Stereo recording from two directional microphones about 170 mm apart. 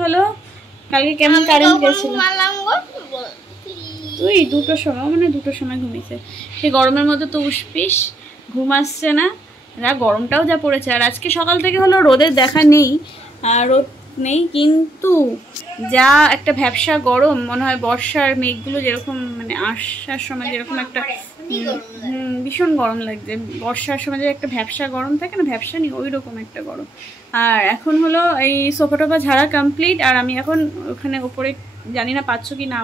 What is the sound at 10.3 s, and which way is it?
A woman's voice, 10° left (ahead or behind).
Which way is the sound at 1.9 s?
25° left (ahead or behind).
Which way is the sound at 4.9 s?
15° right (ahead or behind).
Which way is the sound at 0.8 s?
5° left (ahead or behind).